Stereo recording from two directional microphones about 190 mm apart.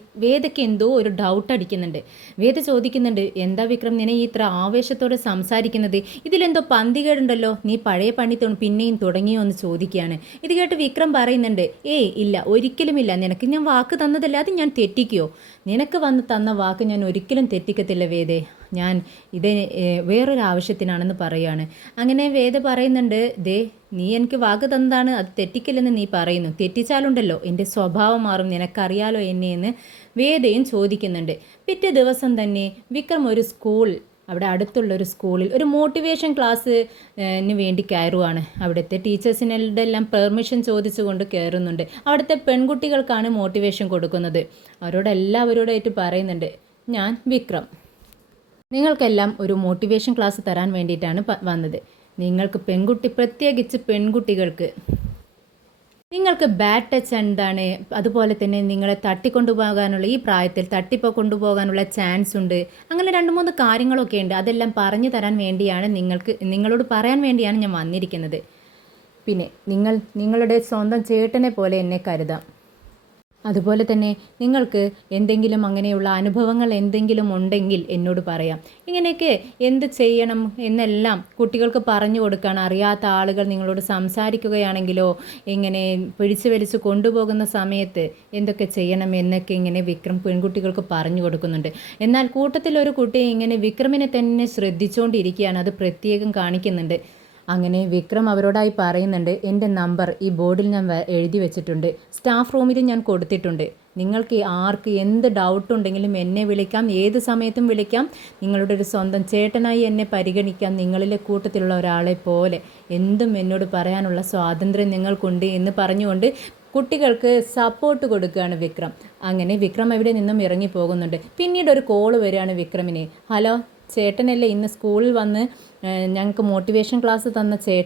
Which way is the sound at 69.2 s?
20° right (ahead or behind).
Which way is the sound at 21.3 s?
40° right (ahead or behind).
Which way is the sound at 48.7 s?
25° right (ahead or behind).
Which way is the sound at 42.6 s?
30° right (ahead or behind).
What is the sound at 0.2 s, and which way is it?
A woman's voice, 35° right (ahead or behind).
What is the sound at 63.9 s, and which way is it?
A woman's voice, 40° right (ahead or behind).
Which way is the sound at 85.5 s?
35° right (ahead or behind).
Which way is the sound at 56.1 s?
30° right (ahead or behind).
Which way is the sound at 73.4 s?
20° right (ahead or behind).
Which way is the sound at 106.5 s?
35° right (ahead or behind).